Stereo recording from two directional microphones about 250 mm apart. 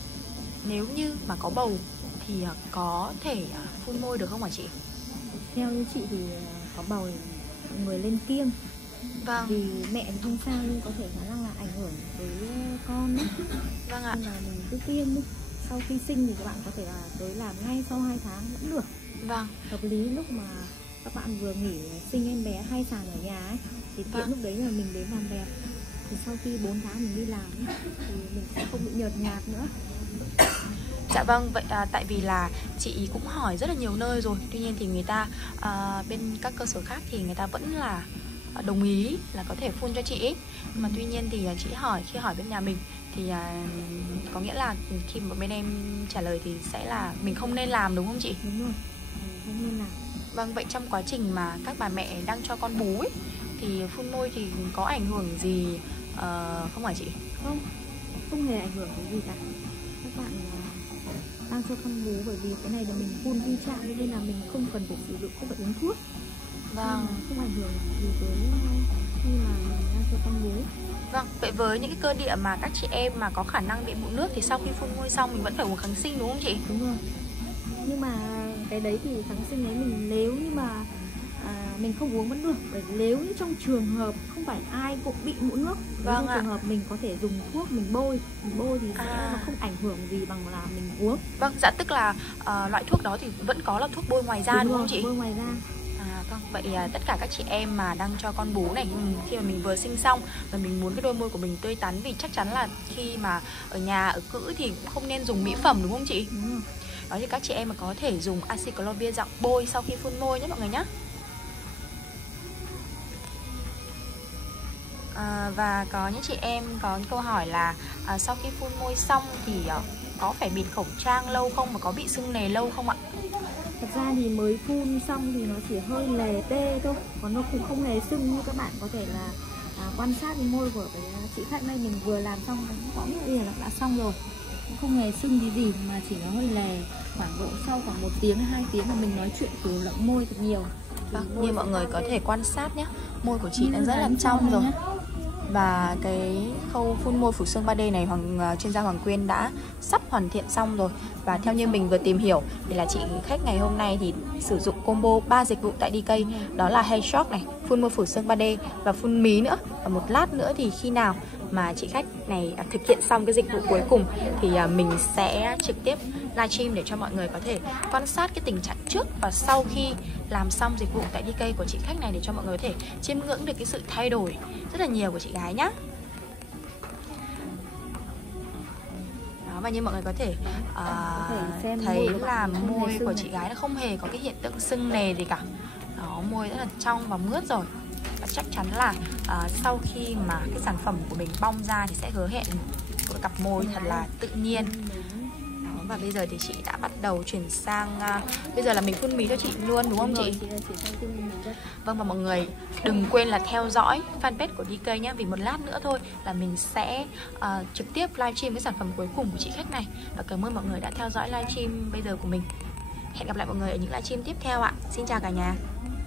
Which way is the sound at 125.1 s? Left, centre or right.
Centre.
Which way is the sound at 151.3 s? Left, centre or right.
Centre.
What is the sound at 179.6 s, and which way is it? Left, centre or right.
Speech, centre.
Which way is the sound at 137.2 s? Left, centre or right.
Right.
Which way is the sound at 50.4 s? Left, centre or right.
Centre.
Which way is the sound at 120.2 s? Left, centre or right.
Centre.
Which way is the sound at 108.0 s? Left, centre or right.
Centre.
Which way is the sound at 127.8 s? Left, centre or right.
Centre.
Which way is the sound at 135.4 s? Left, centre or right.
Right.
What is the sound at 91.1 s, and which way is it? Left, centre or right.
Speech, centre.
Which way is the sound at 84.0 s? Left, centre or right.
Centre.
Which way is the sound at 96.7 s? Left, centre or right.
Centre.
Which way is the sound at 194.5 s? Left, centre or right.
Centre.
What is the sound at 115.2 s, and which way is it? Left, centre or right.
A woman's voice, centre.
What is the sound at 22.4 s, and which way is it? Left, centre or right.
A woman's voice, centre.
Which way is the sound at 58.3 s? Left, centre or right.
Centre.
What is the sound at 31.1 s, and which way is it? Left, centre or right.
A woman's voice, centre.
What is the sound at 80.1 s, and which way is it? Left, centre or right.
Speech, centre.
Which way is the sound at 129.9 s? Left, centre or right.
Centre.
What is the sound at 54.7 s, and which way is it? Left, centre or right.
A woman's voice, centre.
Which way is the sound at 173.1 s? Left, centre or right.
Centre.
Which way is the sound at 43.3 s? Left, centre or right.
Centre.